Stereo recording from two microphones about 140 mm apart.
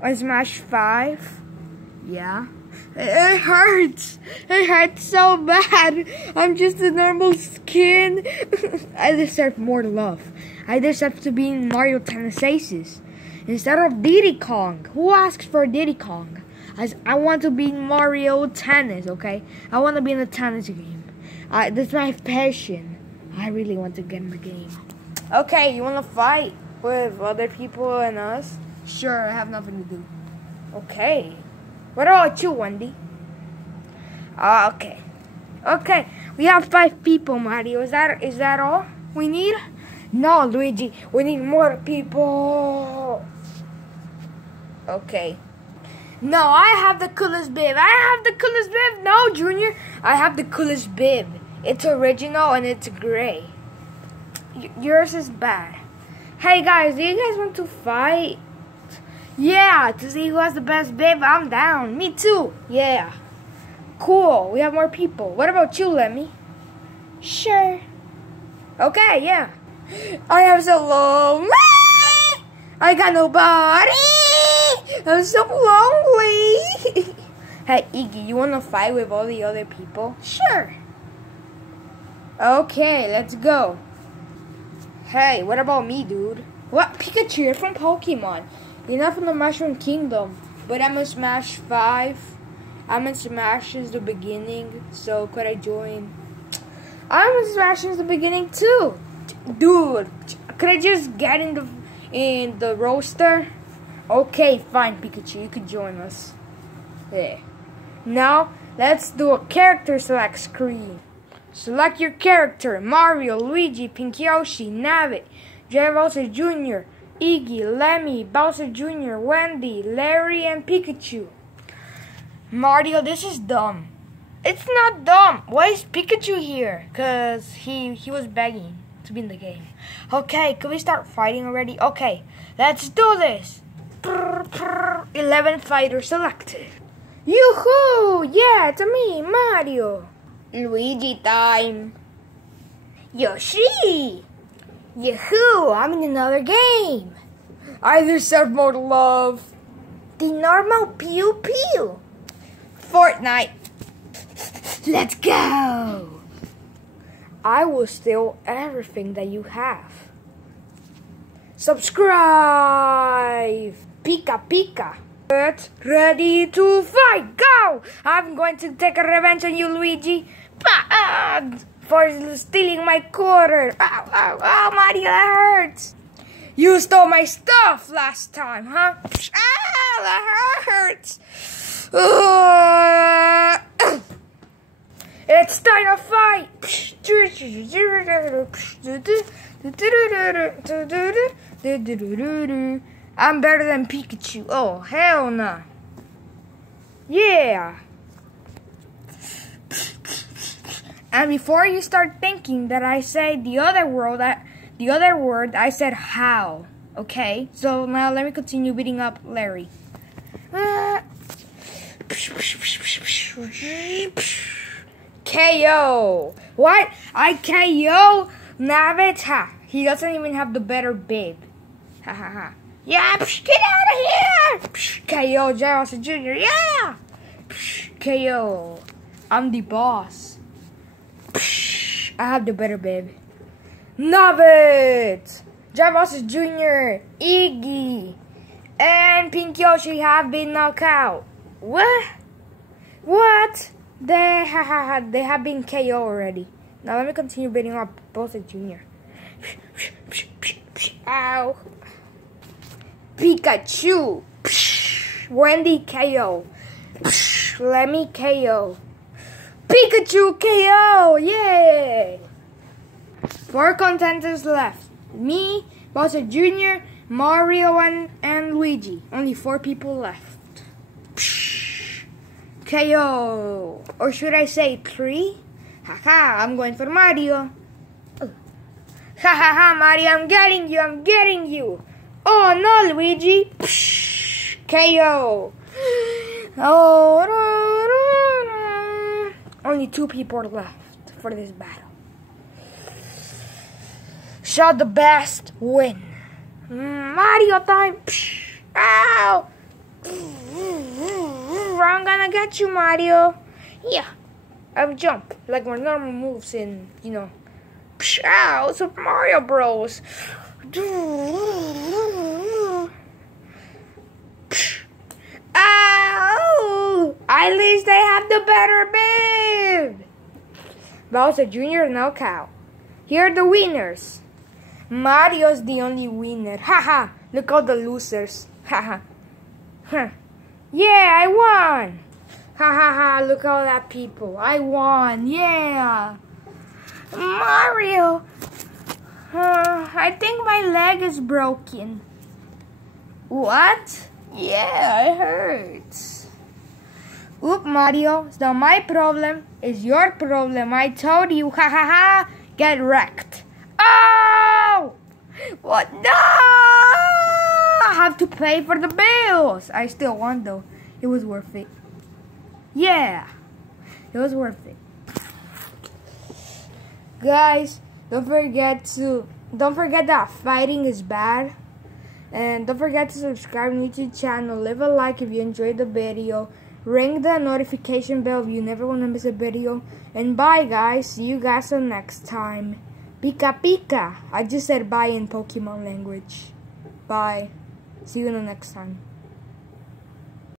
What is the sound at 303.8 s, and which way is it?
A child's voice, 10° right (ahead or behind).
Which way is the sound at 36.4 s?
Centre (ahead or behind).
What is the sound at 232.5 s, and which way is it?
Speech, 5° right (ahead or behind).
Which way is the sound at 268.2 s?
20° right (ahead or behind).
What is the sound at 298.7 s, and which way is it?
Babbling, 10° right (ahead or behind).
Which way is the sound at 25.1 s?
20° right (ahead or behind).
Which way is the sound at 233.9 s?
20° right (ahead or behind).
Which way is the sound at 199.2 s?
10° right (ahead or behind).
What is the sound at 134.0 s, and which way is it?
Dog, 20° right (ahead or behind).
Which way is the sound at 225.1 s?
15° right (ahead or behind).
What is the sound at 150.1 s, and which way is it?
A child's voice, 20° right (ahead or behind).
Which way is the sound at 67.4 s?
5° right (ahead or behind).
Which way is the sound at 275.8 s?
20° right (ahead or behind).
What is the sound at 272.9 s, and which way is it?
A woman's voice, 15° right (ahead or behind).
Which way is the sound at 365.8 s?
45° right (ahead or behind).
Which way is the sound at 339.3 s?
5° right (ahead or behind).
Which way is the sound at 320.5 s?
15° right (ahead or behind).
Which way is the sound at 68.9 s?
20° right (ahead or behind).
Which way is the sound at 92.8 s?
20° right (ahead or behind).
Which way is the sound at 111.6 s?
10° right (ahead or behind).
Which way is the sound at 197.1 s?
10° right (ahead or behind).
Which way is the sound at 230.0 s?
5° right (ahead or behind).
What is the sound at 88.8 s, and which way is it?
A woman's voice, 25° right (ahead or behind).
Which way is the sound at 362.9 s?
15° right (ahead or behind).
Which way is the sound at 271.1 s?
15° right (ahead or behind).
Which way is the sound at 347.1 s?
25° right (ahead or behind).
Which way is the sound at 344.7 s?
30° right (ahead or behind).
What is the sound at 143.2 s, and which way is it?
A child's voice, 20° right (ahead or behind).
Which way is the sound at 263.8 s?
15° right (ahead or behind).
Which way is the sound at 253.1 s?
20° right (ahead or behind).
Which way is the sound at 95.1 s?
20° right (ahead or behind).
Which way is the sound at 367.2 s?
30° right (ahead or behind).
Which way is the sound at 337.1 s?
5° right (ahead or behind).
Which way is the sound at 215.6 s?
10° right (ahead or behind).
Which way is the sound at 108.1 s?
15° right (ahead or behind).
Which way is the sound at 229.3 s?
5° right (ahead or behind).